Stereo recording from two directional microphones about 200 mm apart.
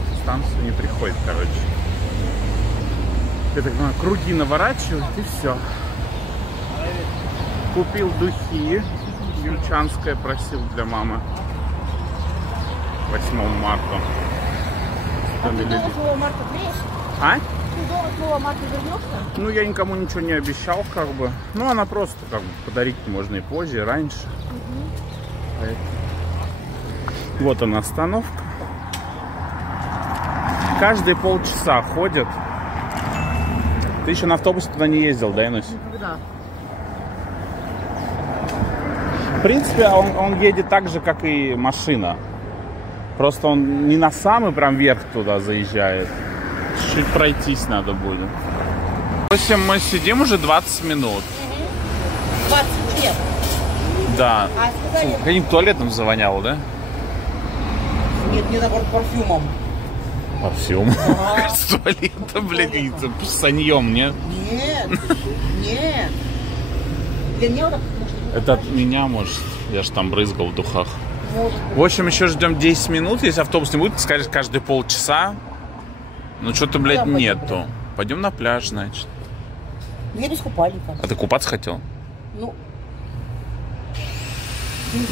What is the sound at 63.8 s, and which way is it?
Vehicle, 35° right (ahead or behind).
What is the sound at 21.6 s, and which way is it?
Speech, 15° right (ahead or behind).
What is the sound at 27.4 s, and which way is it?
Speech, 30° right (ahead or behind).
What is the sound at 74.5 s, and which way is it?
Speech, centre (ahead or behind).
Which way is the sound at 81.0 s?
5° right (ahead or behind).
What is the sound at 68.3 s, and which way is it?
Speech, 25° right (ahead or behind).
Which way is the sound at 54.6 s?
55° right (ahead or behind).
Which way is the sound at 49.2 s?
15° right (ahead or behind).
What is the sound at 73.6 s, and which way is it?
Speech, 10° right (ahead or behind).